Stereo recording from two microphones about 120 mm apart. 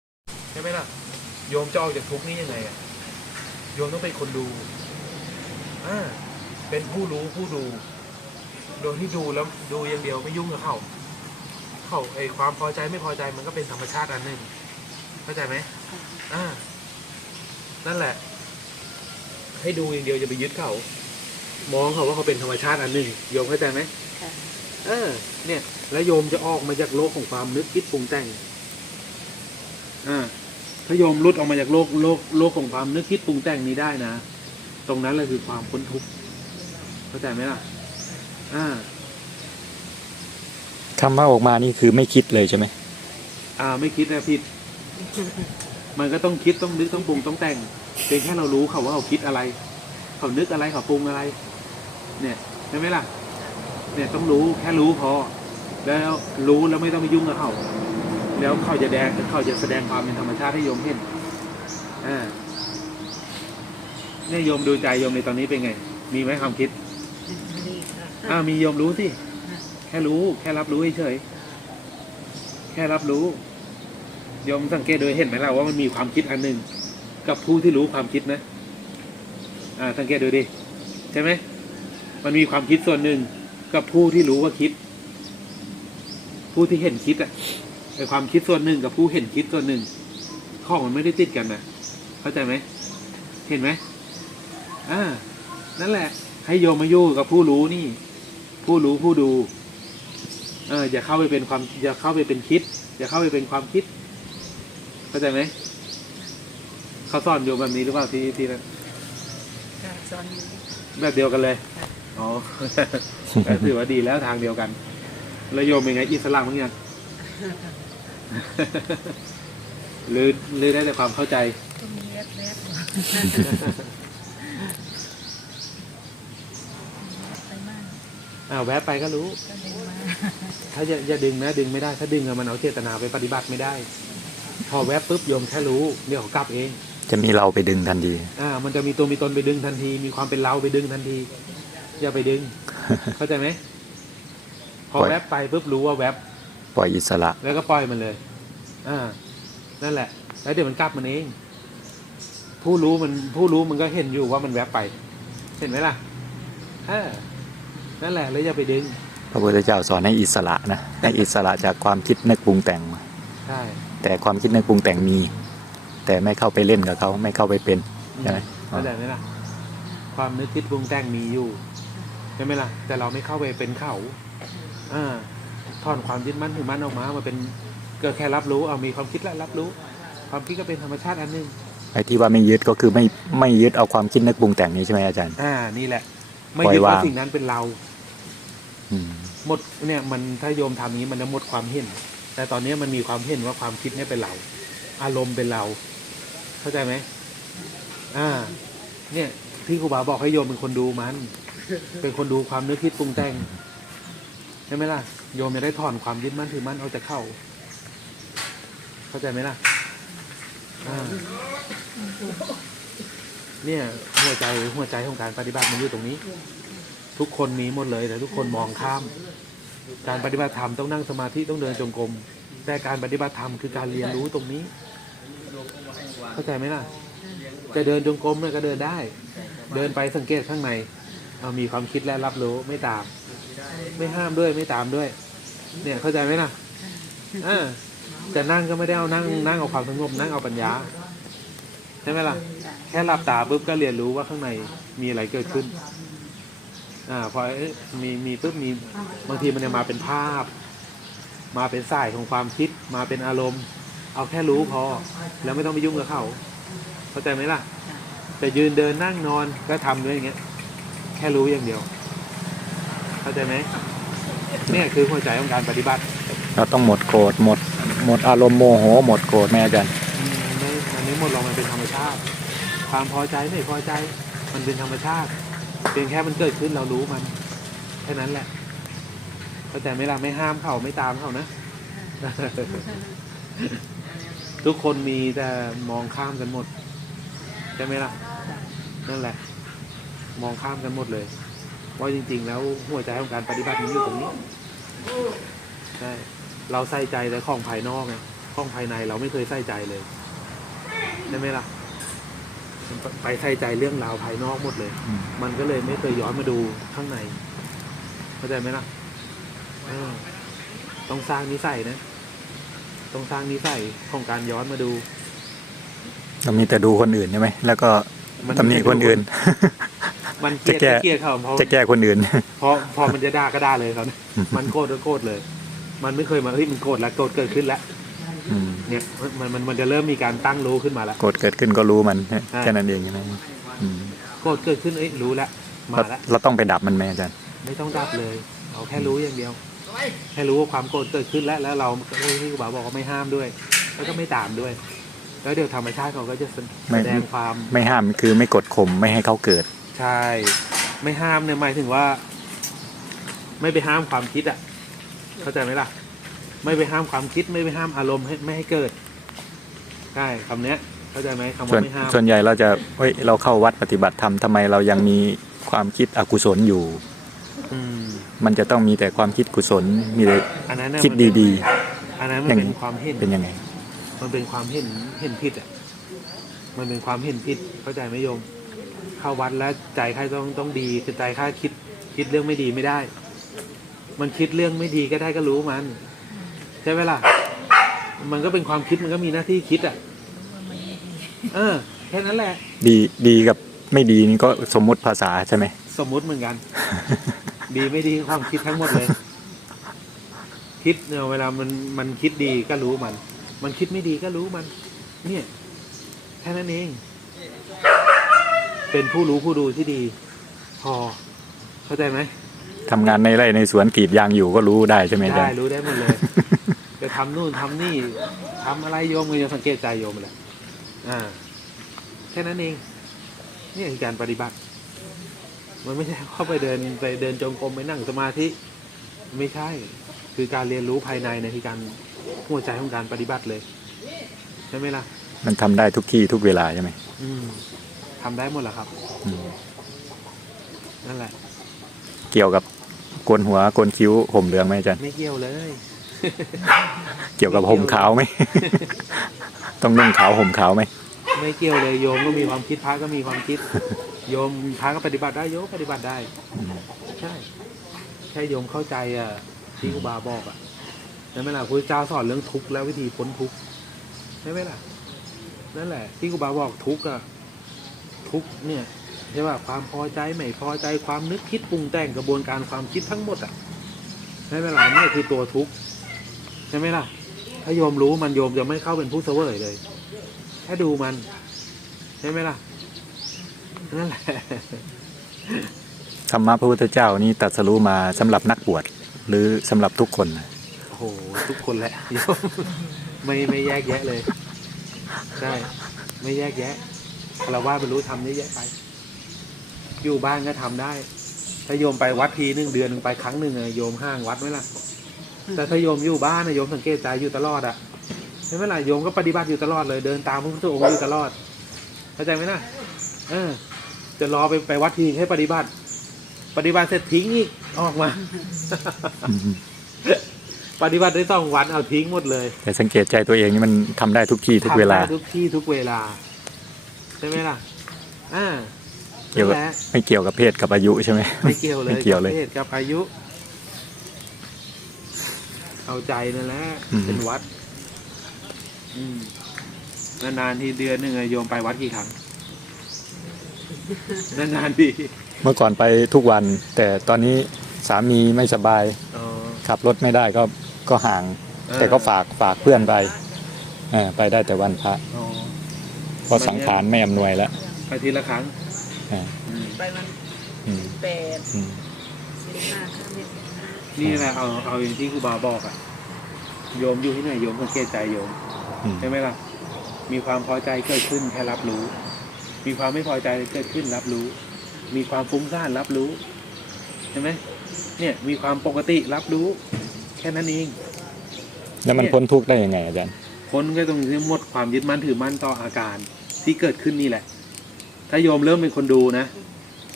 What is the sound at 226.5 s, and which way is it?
Speech, 25° right (ahead or behind).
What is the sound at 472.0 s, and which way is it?
Speech, 15° right (ahead or behind).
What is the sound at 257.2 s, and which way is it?
Speech, 15° right (ahead or behind).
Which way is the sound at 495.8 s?
15° right (ahead or behind).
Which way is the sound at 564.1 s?
Centre (ahead or behind).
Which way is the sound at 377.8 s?
15° right (ahead or behind).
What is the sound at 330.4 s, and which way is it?
Speech, 15° right (ahead or behind).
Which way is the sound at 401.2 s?
20° right (ahead or behind).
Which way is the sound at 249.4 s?
20° right (ahead or behind).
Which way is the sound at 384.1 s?
15° right (ahead or behind).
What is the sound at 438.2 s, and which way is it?
Speech, 15° right (ahead or behind).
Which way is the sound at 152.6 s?
25° right (ahead or behind).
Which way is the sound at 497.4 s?
25° right (ahead or behind).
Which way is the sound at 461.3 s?
25° right (ahead or behind).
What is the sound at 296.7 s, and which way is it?
Speech, 15° right (ahead or behind).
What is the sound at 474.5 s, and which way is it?
Speech, 15° right (ahead or behind).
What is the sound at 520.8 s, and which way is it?
Speech, 20° right (ahead or behind).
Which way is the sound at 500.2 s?
20° right (ahead or behind).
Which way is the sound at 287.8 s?
20° right (ahead or behind).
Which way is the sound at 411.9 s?
20° right (ahead or behind).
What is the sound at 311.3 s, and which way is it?
Speech, 10° right (ahead or behind).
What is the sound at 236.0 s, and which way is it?
Speech, 30° right (ahead or behind).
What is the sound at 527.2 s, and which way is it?
Speech, 20° right (ahead or behind).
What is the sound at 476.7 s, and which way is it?
Speech, 20° right (ahead or behind).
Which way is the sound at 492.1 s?
20° right (ahead or behind).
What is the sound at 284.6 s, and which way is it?
Speech, 25° right (ahead or behind).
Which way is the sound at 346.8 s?
20° right (ahead or behind).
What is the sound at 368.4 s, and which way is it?
Speech, 20° right (ahead or behind).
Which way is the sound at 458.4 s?
20° right (ahead or behind).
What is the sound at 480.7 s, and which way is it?
Speech, 20° right (ahead or behind).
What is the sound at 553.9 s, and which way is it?
Speech, 50° right (ahead or behind).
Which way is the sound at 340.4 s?
15° right (ahead or behind).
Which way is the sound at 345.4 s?
20° right (ahead or behind).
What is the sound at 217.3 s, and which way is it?
Speech, 25° right (ahead or behind).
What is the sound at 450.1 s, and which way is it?
Speech, 15° right (ahead or behind).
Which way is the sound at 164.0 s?
25° right (ahead or behind).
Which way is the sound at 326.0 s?
20° right (ahead or behind).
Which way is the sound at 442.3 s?
15° right (ahead or behind).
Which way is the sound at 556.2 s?
55° right (ahead or behind).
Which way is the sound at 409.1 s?
15° right (ahead or behind).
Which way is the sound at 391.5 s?
25° right (ahead or behind).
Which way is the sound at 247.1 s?
25° right (ahead or behind).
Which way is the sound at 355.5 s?
15° right (ahead or behind).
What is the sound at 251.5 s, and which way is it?
Speech, 20° right (ahead or behind).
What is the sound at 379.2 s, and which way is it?
Speech, 15° right (ahead or behind).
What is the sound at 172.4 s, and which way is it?
Speech, 30° right (ahead or behind).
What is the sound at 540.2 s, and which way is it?
Speech, centre (ahead or behind).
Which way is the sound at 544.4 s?
5° right (ahead or behind).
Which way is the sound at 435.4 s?
20° right (ahead or behind).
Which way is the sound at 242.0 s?
20° right (ahead or behind).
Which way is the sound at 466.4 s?
20° right (ahead or behind).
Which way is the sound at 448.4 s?
20° right (ahead or behind).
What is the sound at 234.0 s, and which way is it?
Speech, 25° right (ahead or behind).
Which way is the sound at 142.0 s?
30° right (ahead or behind).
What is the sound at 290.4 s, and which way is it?
Speech, 20° right (ahead or behind).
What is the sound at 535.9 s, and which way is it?
Speech, 15° right (ahead or behind).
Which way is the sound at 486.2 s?
20° right (ahead or behind).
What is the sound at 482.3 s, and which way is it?
Speech, 20° right (ahead or behind).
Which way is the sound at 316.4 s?
20° right (ahead or behind).